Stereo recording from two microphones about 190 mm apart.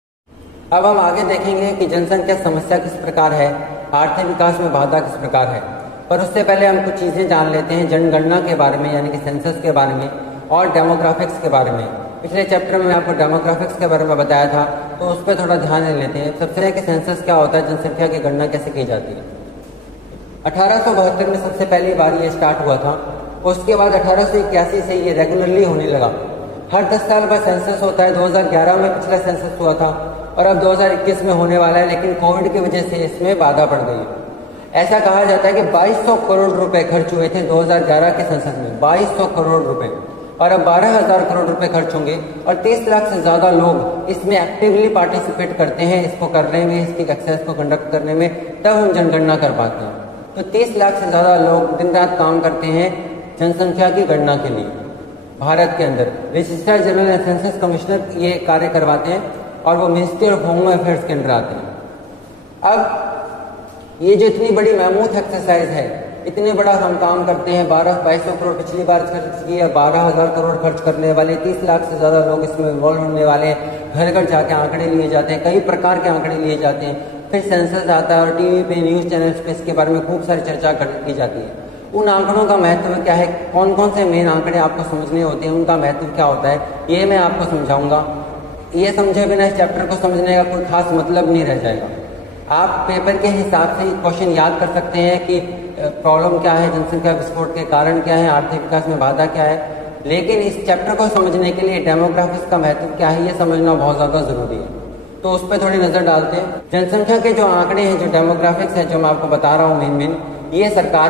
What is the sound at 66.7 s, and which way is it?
A man's voice, 60° left (ahead or behind).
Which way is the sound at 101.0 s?
60° left (ahead or behind).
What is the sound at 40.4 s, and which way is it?
A man's voice, 60° left (ahead or behind).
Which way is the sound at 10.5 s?
60° left (ahead or behind).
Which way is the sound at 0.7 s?
60° left (ahead or behind).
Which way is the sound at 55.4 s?
60° left (ahead or behind).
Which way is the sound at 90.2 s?
60° left (ahead or behind).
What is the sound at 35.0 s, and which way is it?
A man's voice, 60° left (ahead or behind).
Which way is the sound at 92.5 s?
60° left (ahead or behind).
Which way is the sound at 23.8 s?
60° left (ahead or behind).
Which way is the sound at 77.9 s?
60° left (ahead or behind).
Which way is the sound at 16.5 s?
55° left (ahead or behind).